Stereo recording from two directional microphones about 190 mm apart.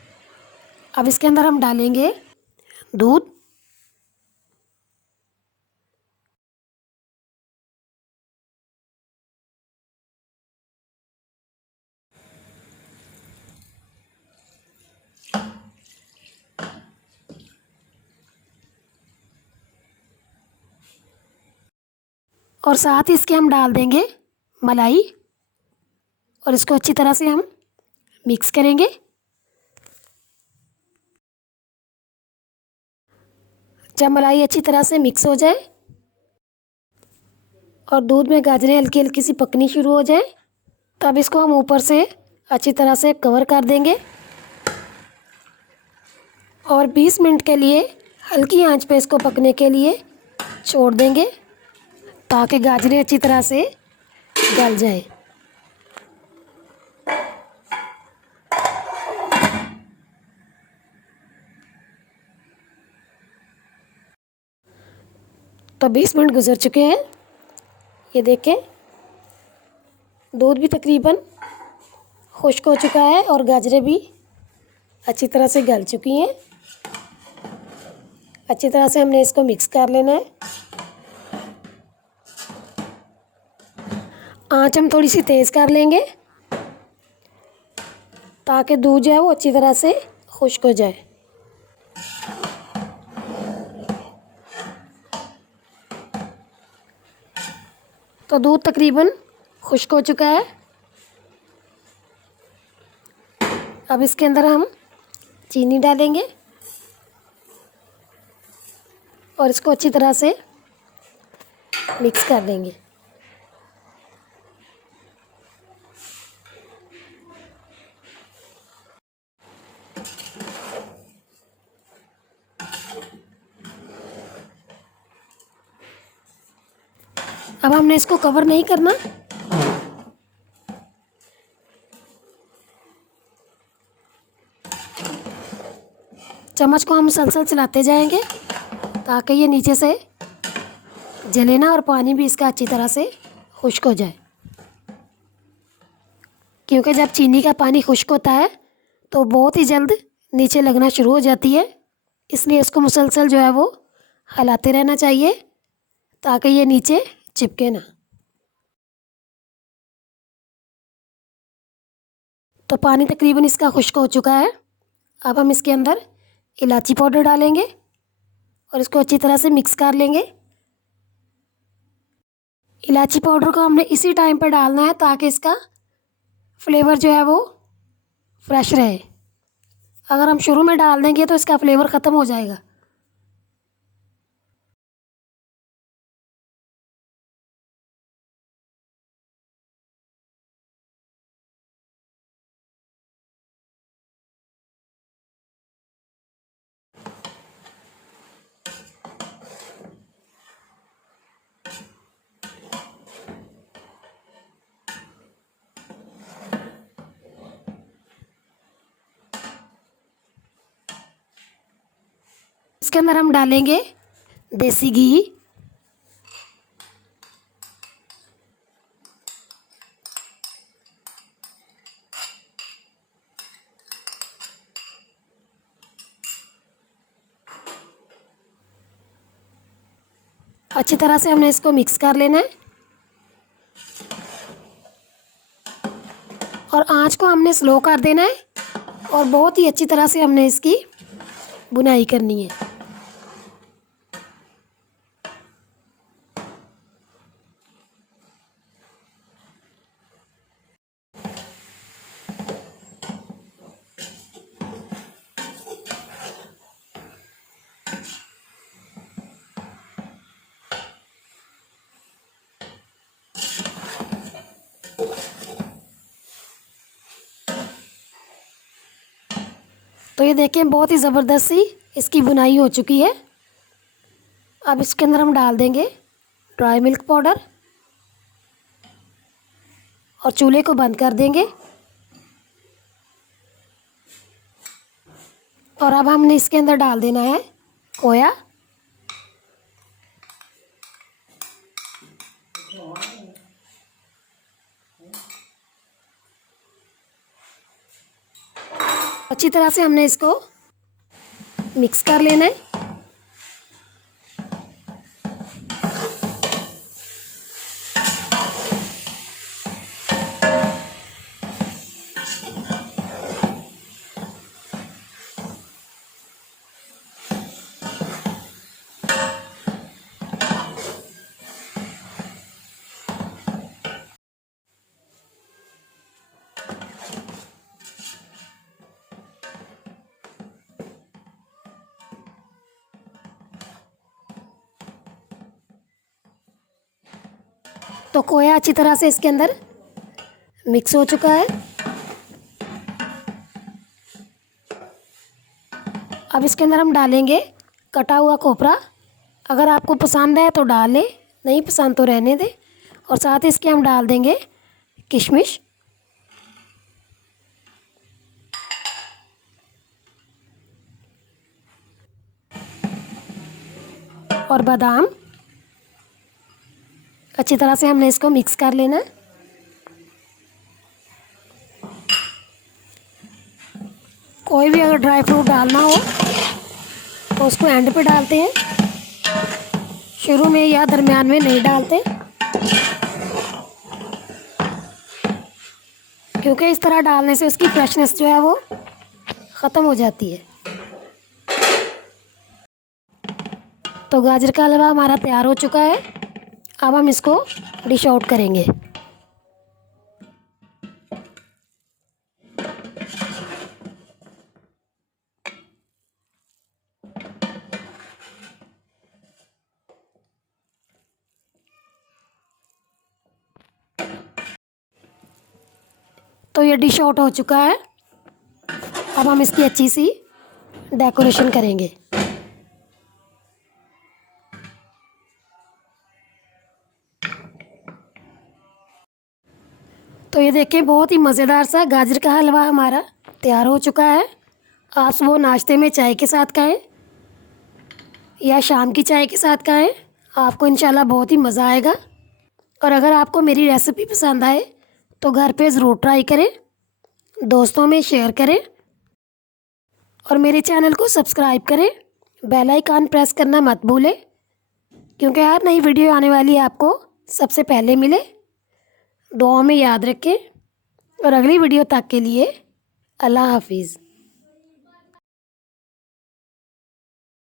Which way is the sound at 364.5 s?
55° left (ahead or behind).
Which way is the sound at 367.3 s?
50° left (ahead or behind).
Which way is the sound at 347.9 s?
55° left (ahead or behind).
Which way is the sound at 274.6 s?
50° left (ahead or behind).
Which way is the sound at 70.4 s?
45° left (ahead or behind).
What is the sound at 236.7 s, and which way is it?
Speech, 60° left (ahead or behind).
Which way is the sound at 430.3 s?
55° left (ahead or behind).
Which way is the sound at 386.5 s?
55° left (ahead or behind).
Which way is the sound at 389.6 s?
50° left (ahead or behind).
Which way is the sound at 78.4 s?
45° left (ahead or behind).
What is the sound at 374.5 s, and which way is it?
A woman's voice, 65° left (ahead or behind).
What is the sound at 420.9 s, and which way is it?
A woman's voice, 35° left (ahead or behind).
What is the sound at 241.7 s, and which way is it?
Speech, 55° left (ahead or behind).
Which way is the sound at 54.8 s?
55° left (ahead or behind).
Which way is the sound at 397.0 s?
45° left (ahead or behind).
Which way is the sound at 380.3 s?
60° left (ahead or behind).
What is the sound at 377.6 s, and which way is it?
A woman's voice, 60° left (ahead or behind).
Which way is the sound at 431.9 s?
60° left (ahead or behind).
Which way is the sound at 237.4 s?
50° left (ahead or behind).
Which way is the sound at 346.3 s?
55° left (ahead or behind).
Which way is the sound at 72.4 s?
50° left (ahead or behind).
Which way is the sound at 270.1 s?
50° left (ahead or behind).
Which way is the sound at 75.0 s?
55° left (ahead or behind).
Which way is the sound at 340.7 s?
50° left (ahead or behind).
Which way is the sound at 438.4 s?
60° left (ahead or behind).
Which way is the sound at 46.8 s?
50° left (ahead or behind).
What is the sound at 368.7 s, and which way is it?
Speech, 30° left (ahead or behind).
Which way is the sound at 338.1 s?
55° left (ahead or behind).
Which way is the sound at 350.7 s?
60° left (ahead or behind).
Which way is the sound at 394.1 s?
50° left (ahead or behind).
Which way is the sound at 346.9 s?
45° left (ahead or behind).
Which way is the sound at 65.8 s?
60° left (ahead or behind).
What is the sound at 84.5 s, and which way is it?
Speech, 60° left (ahead or behind).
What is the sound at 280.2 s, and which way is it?
A woman's voice, 60° left (ahead or behind).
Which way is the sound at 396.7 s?
60° left (ahead or behind).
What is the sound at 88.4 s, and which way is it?
Speech, 50° left (ahead or behind).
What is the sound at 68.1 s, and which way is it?
A woman's voice, 55° left (ahead or behind).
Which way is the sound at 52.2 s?
60° left (ahead or behind).